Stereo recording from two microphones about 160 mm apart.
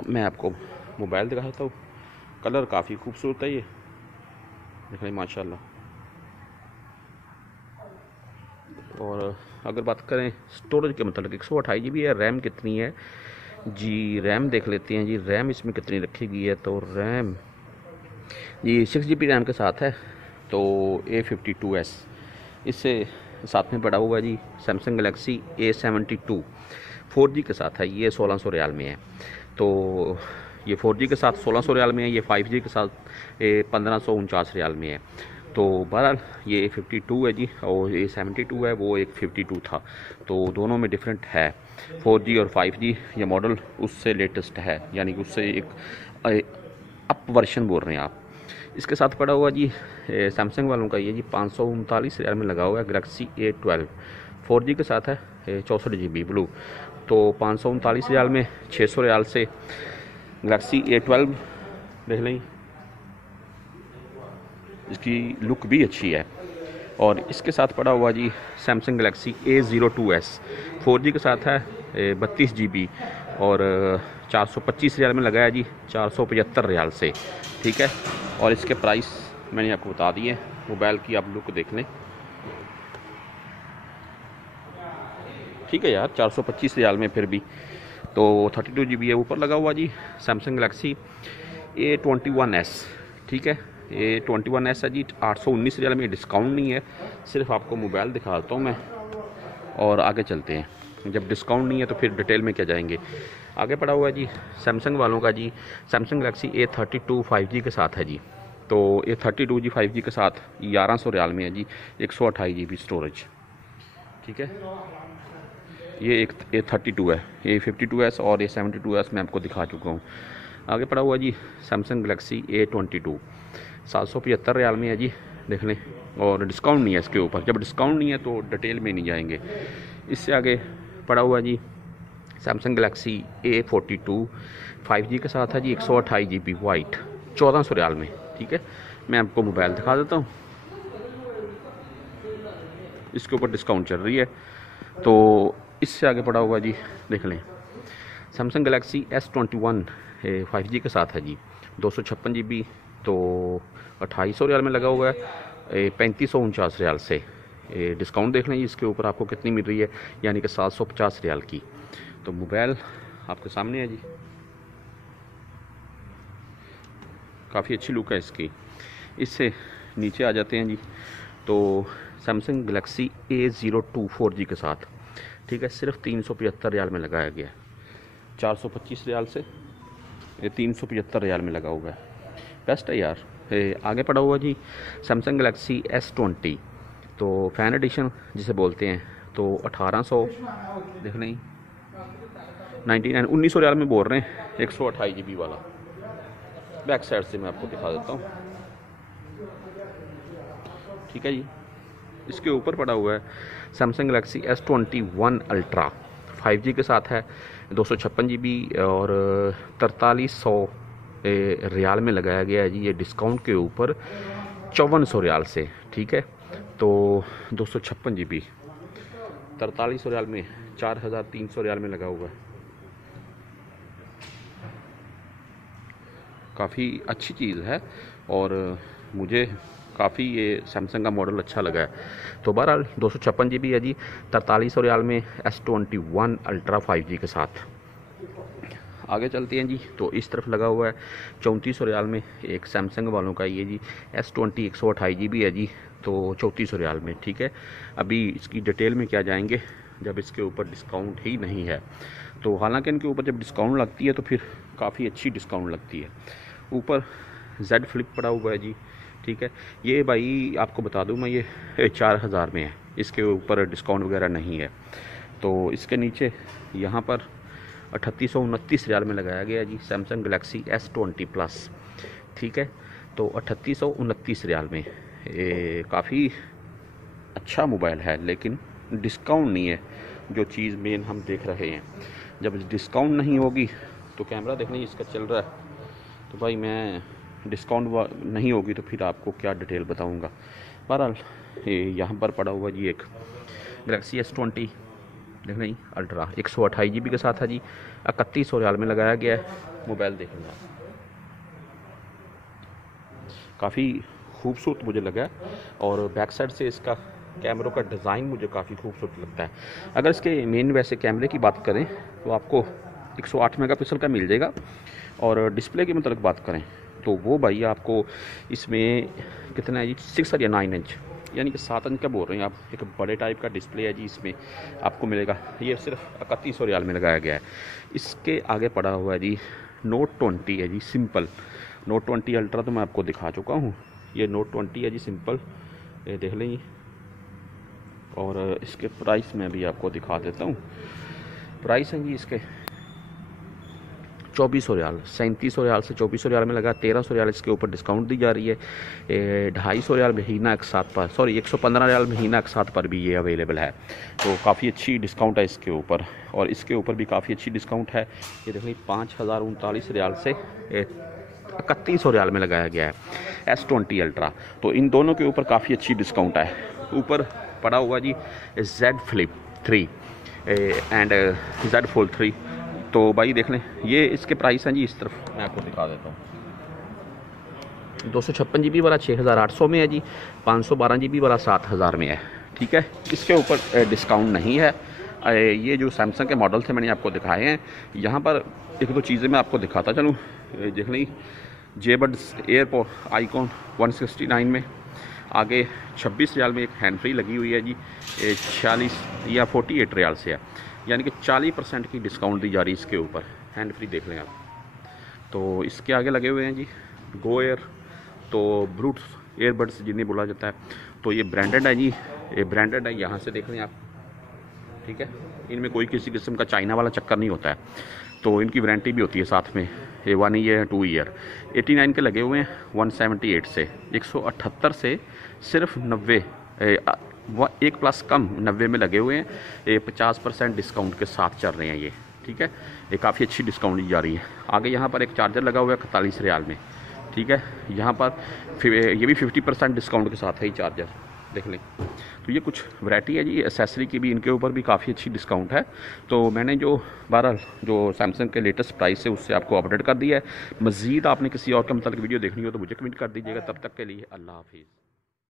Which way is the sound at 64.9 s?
Centre (ahead or behind).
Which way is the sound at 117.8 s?
Centre (ahead or behind).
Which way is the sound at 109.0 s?
5° left (ahead or behind).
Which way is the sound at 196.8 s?
10° left (ahead or behind).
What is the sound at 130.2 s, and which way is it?
A man's voice, 25° left (ahead or behind).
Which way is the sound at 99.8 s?
5° left (ahead or behind).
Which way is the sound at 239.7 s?
10° left (ahead or behind).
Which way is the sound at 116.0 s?
5° left (ahead or behind).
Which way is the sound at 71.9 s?
Centre (ahead or behind).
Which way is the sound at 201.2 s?
10° left (ahead or behind).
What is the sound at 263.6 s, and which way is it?
Speech, centre (ahead or behind).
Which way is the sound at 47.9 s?
Centre (ahead or behind).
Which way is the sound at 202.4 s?
5° left (ahead or behind).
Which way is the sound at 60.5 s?
10° left (ahead or behind).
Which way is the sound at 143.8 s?
10° left (ahead or behind).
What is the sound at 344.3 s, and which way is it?
Speech, 15° left (ahead or behind).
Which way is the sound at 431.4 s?
10° left (ahead or behind).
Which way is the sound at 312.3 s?
15° left (ahead or behind).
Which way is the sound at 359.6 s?
10° left (ahead or behind).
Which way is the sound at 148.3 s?
5° left (ahead or behind).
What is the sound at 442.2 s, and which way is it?
Speech, 10° left (ahead or behind).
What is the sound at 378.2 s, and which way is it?
A man's voice, 15° left (ahead or behind).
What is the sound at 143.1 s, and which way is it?
A man's voice, 10° left (ahead or behind).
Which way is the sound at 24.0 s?
10° left (ahead or behind).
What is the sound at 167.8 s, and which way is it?
Speech, 10° left (ahead or behind).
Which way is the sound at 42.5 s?
Centre (ahead or behind).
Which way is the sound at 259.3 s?
Centre (ahead or behind).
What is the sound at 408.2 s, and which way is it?
A man's voice, 5° left (ahead or behind).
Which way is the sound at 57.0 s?
10° left (ahead or behind).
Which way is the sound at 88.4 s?
5° left (ahead or behind).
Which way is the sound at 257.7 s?
5° left (ahead or behind).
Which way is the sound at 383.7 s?
20° left (ahead or behind).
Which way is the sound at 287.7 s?
5° left (ahead or behind).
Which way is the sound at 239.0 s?
10° left (ahead or behind).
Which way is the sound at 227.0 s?
10° left (ahead or behind).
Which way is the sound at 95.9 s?
10° left (ahead or behind).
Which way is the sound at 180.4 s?
Centre (ahead or behind).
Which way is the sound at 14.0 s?
5° left (ahead or behind).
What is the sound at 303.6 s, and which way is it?
Speech, centre (ahead or behind).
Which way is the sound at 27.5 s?
10° left (ahead or behind).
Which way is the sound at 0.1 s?
15° left (ahead or behind).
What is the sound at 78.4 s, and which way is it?
Speech, 10° left (ahead or behind).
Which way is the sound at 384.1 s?
10° left (ahead or behind).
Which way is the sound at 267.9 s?
5° left (ahead or behind).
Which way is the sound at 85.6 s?
10° left (ahead or behind).